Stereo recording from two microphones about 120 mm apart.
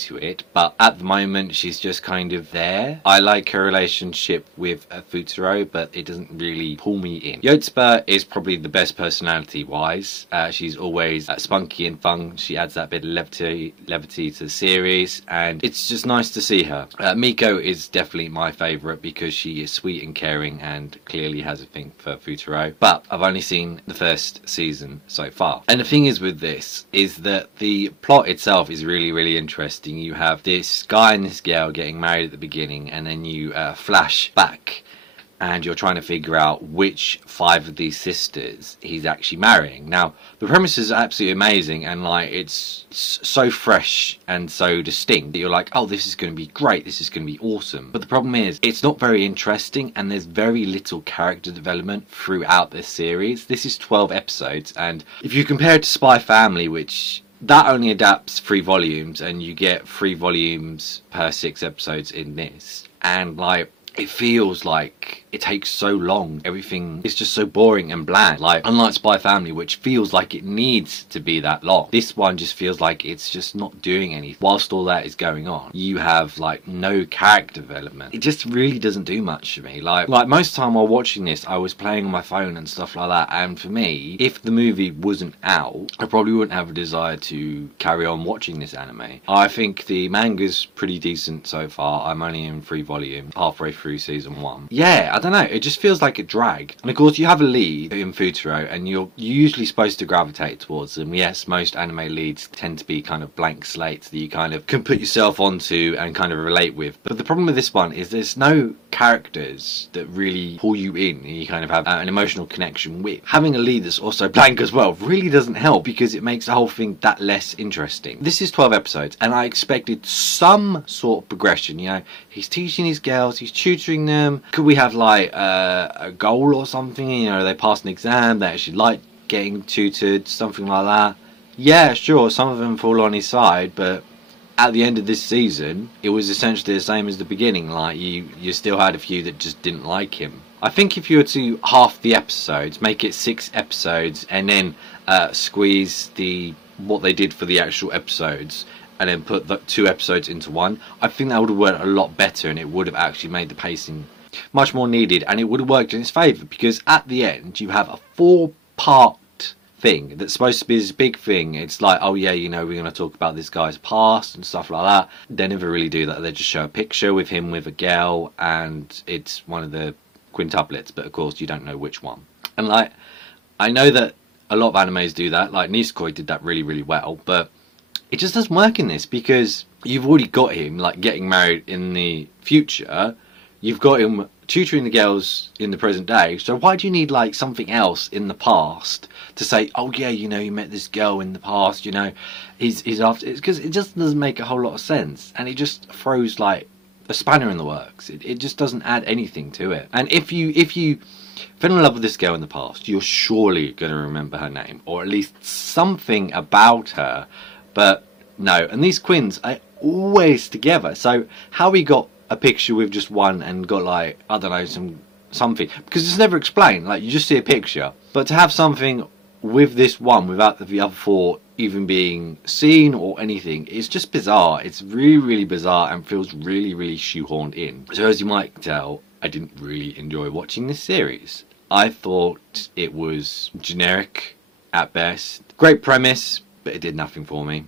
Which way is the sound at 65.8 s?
30° right (ahead or behind).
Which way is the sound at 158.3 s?
20° right (ahead or behind).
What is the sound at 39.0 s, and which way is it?
Speech, 25° right (ahead or behind).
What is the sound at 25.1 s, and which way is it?
Speech, 25° right (ahead or behind).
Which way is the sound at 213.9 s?
25° right (ahead or behind).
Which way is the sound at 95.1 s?
20° right (ahead or behind).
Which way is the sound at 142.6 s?
25° right (ahead or behind).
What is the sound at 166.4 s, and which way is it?
Speech, 25° right (ahead or behind).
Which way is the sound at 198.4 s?
15° right (ahead or behind).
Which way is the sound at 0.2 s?
25° right (ahead or behind).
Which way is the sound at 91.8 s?
30° right (ahead or behind).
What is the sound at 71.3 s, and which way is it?
Speech, 30° right (ahead or behind).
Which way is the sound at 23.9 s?
25° right (ahead or behind).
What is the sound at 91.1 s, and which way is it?
Speech, 15° right (ahead or behind).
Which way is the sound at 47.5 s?
20° right (ahead or behind).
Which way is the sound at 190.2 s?
25° right (ahead or behind).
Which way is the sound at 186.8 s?
20° right (ahead or behind).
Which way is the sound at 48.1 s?
30° right (ahead or behind).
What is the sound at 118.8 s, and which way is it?
Speech, 25° right (ahead or behind).